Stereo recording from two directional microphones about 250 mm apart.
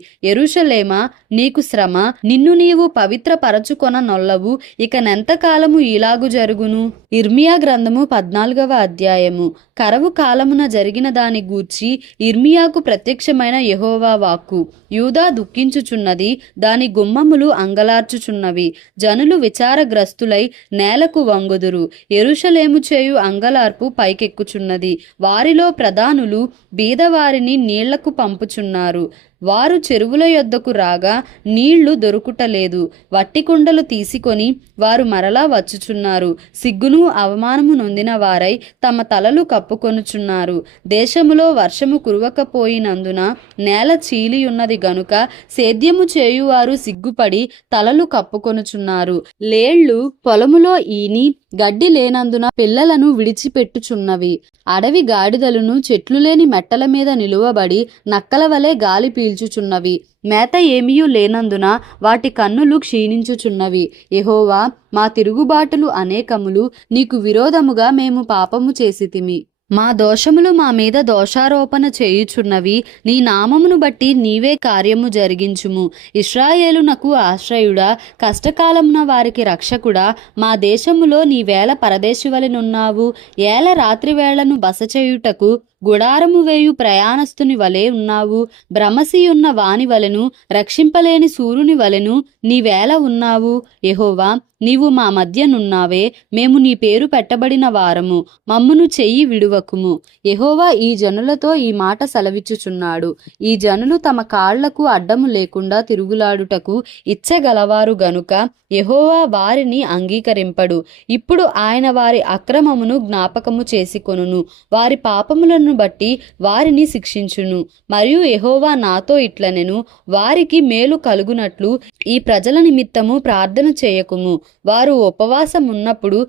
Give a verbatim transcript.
యెరూషలేమా, నీకు శ్రమ, నిన్ను నీవు పవిత్రపరచుకొన నొల్లవు, ఇక నెంతకాలము ఇలాగు జరుగును? ఇర్మియా గ్రంథము పద్నాలుగవ అధ్యాయము. కరవు కాలమున జరిగిన దాని గూర్చి ఇర్మియాకు ప్రత్యక్షమైన యెహోవా వాక్కు. యూదా దుఃఖించుచున్నది, దాని గుమ్మములు అంగలార్చుచున్నవి. జనులు విచారగ్రస్తులై నేలకు వంగుదురు. యెరూషలేము చేయు అంగలార్పు పైకెక్కుచున్నది. వారిలో ప్రధానులు బీదవారిని నీళ్లకు పంపుచున్నారు. వారు చెరువుల యొద్దకు రాగా నీళ్లు దొరుకుటలేదు. వట్టి కుండలు తీసుకొని వారు మరలా వచ్చుచున్నారు. సిగ్గును అవమానము నొందిన వారై తమ తలలు కప్పుకొనుచున్నారు. దేశములో వర్షము కురవకపోయినందున నేల చీలియున్నది గనుక సేద్యము చేయువారు సిగ్గుపడి తలలు కప్పుకొనుచున్నారు. లేళ్లు పొలములో ఈని గడ్డి లేనందున పిల్లలను విడిచిపెట్టుచున్నవి. అడవి గాడిదలను చెట్లు లేని మెట్టల మీద నిలువబడి నక్కల వలె గాలి పీల్చుచున్నవి. మేత ఏమీయూ లేనందున వాటి కన్నులు క్షీణించుచున్నవి. యెహోవా, మా తిరుగుబాటులు అనేకములు, నీకు విరోధముగా మేము పాపము చేసితిమి. మా దోషములు మా మీద దోషారోపణ చేయుచున్నవి. నీ నామమును బట్టి నీవే కార్యము జరిగించుము. ఇశ్రాయేలునకు ఆశ్రయుడా, కష్టకాలమున వారికి రక్షకుడా, మా దేశములో నీవేళ పరదేశివలెనున్నావు. ఏల రాత్రి వేళను బస చేయుటకు గుడారము వేయు ప్రయాణస్తుని వలె ఉన్నావు. భ్రమసియున్న వాని వలెను, రక్షింపలేని సూర్యుని వలెను నీవేళ ఉన్నావు. యెహోవా, నీవు మా మధ్యనున్నావే. మేము నీ పేరు పెట్టబడిన వారము. మమ్మును చెయ్యి విడువకుము. యెహోవా ఈ జనులతో ఈ మాట సెలవిచ్చుచున్నాడు. ఈ జనులు తమ కాళ్లకు అడ్డము లేకుండా తిరుగులాడుటకు ఇచ్చగలవారు గనుక యెహోవా వారిని అంగీకరింపడు. ఇప్పుడు ఆయన వారి అక్రమమును జ్ఞాపకము చేసుకొనును, వారి పాపములను బట్టి వారిని శిక్షించును. మరియు యెహోవా నాతో ఇట్లనెను, వారికి మేలు కలుగునట్లు ఈ ప్రజల నిమిత్తము ప్రార్థన చేయకుము. వారు ఉపవాసమున్నప్పుడు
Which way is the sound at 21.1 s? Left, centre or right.
Right.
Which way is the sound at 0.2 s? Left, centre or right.
Right.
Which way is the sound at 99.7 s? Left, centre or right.
Centre.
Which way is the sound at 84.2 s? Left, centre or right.
Right.